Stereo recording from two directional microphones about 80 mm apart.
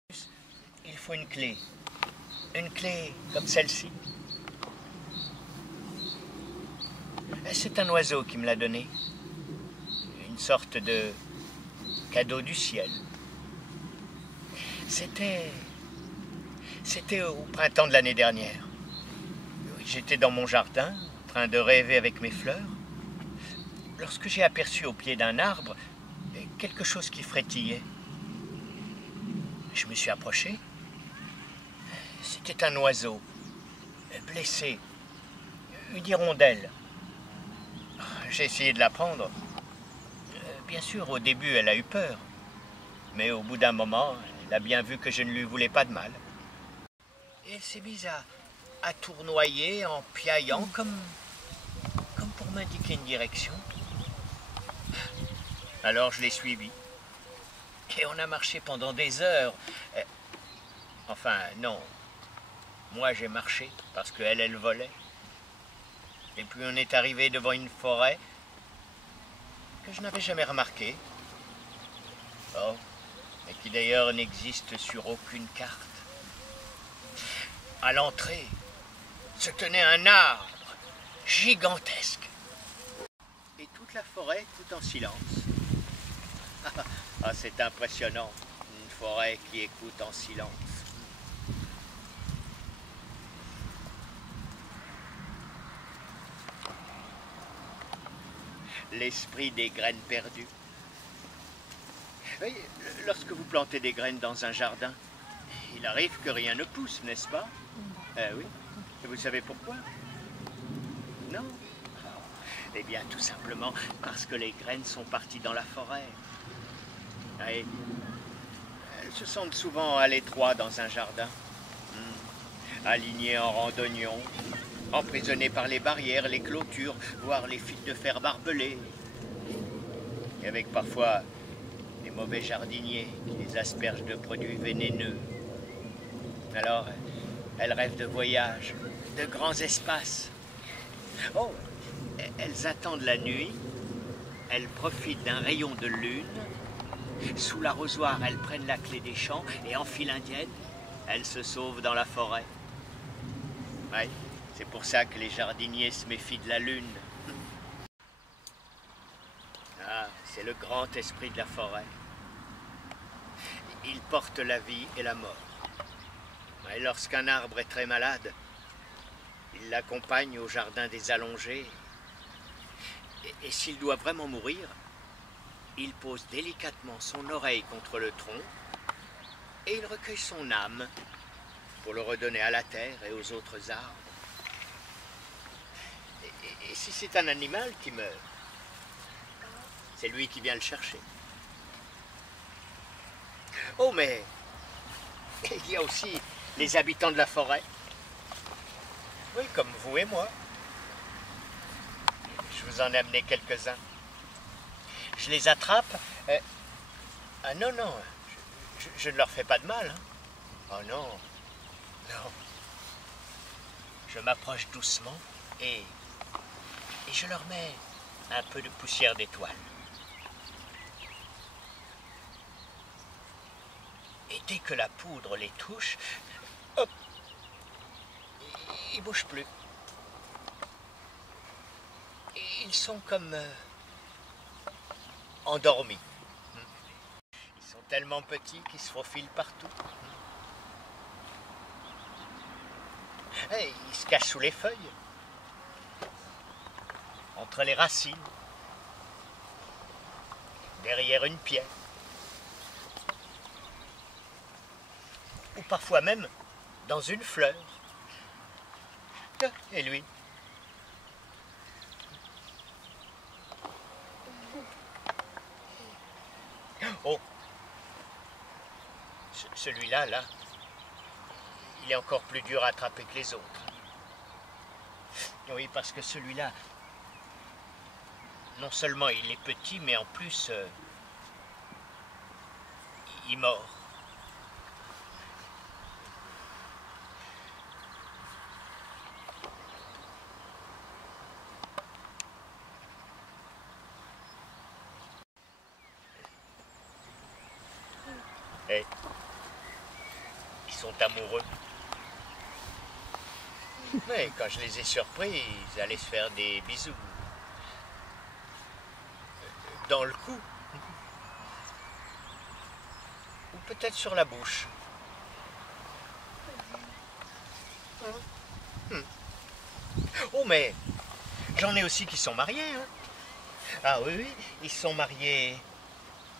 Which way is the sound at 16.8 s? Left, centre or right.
Centre.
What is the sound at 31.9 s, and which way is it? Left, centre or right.
Speech, centre.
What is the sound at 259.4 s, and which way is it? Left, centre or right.
Speech, centre.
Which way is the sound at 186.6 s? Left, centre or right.
Centre.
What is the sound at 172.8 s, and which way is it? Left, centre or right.
Speech, centre.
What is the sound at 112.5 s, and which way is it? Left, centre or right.
Speech, centre.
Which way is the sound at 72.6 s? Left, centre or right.
Centre.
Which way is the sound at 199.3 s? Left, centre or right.
Centre.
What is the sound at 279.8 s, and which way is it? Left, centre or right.
Speech, centre.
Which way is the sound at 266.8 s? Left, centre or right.
Centre.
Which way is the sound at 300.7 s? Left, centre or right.
Centre.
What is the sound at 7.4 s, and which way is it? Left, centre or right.
Speech, centre.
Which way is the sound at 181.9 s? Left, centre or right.
Centre.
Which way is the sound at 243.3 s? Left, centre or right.
Centre.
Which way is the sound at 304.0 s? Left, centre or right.
Centre.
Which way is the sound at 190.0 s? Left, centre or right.
Centre.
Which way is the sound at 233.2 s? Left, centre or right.
Centre.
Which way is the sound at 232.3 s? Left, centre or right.
Centre.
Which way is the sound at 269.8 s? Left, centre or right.
Centre.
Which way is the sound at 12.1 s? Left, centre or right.
Centre.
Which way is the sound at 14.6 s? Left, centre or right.
Centre.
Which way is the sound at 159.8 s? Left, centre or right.
Centre.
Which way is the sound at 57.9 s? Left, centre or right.
Centre.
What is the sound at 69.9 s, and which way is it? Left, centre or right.
Speech, centre.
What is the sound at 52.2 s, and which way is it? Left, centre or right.
Bee, centre.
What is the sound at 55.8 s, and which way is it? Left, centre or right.
Speech, centre.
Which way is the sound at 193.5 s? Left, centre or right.
Centre.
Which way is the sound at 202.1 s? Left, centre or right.
Left.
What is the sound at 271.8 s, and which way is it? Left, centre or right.
Speech, centre.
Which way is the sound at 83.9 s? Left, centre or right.
Centre.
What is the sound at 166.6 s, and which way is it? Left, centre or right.
Speech, centre.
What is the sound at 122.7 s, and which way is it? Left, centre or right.
Speech, centre.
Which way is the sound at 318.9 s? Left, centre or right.
Centre.